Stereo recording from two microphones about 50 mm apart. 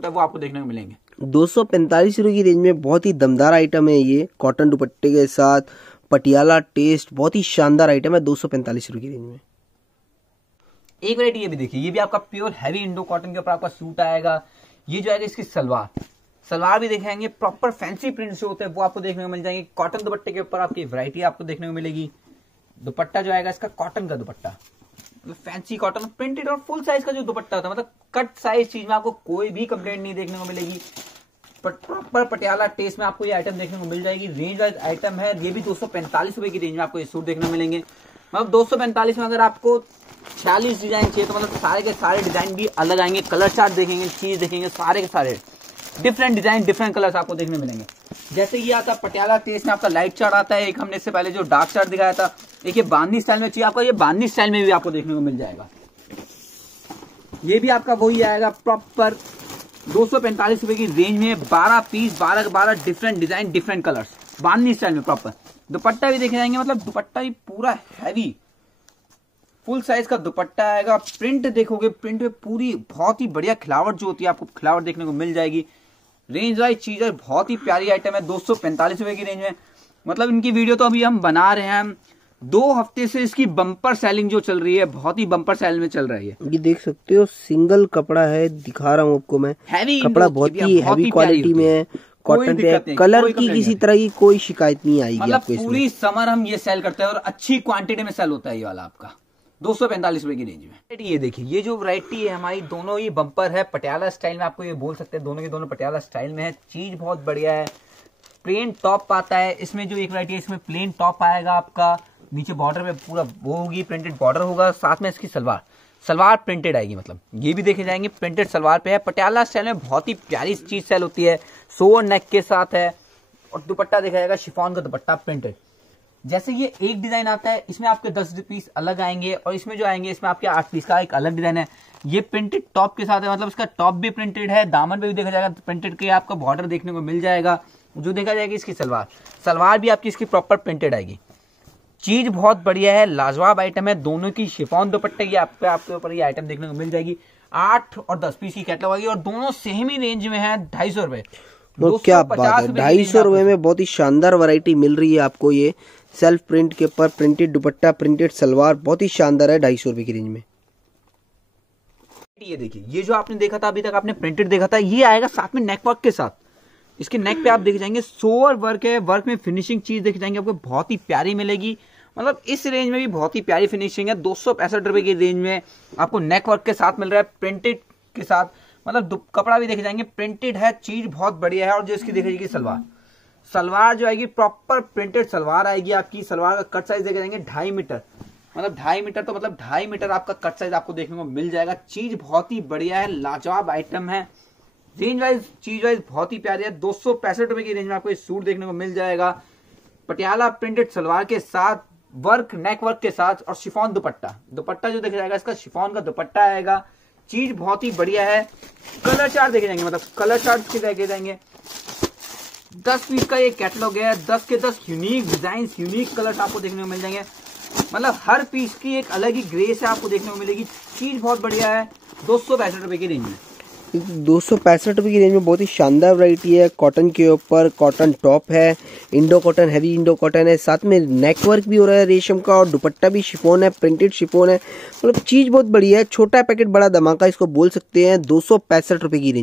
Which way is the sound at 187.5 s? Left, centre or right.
Left.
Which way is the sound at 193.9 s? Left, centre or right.
Right.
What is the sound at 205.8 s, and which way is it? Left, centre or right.
Speech, left.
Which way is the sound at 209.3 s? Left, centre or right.
Centre.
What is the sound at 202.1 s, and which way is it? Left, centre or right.
Speech, left.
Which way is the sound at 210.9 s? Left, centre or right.
Left.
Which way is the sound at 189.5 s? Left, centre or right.
Centre.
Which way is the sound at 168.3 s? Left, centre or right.
Left.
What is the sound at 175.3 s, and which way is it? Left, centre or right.
Speech, left.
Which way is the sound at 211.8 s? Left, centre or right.
Centre.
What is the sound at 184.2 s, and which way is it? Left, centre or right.
Speech, left.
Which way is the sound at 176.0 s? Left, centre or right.
Centre.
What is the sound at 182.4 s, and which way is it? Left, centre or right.
Speech, centre.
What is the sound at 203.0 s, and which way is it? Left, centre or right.
Speech, centre.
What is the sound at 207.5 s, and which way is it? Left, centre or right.
Speech, centre.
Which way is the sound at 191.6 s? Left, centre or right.
Centre.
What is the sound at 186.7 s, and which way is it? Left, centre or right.
Speech, left.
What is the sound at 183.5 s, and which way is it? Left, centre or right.
Speech, left.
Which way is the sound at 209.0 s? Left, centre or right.
Left.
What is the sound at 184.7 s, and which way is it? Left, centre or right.
Speech, left.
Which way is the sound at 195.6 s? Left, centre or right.
Centre.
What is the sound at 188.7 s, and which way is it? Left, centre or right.
Speech, centre.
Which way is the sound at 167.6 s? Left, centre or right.
Centre.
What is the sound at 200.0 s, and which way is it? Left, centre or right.
Speech, centre.